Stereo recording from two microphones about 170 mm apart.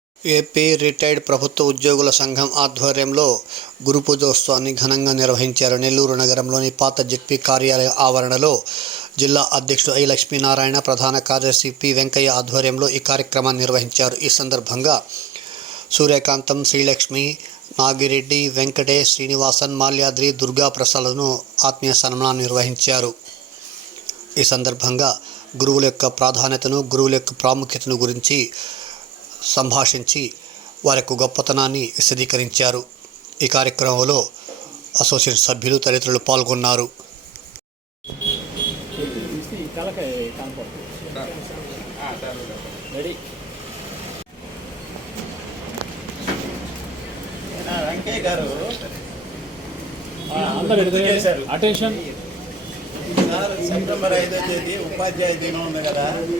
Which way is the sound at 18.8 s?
30° right (ahead or behind).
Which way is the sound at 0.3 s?
35° right (ahead or behind).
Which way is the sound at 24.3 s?
30° right (ahead or behind).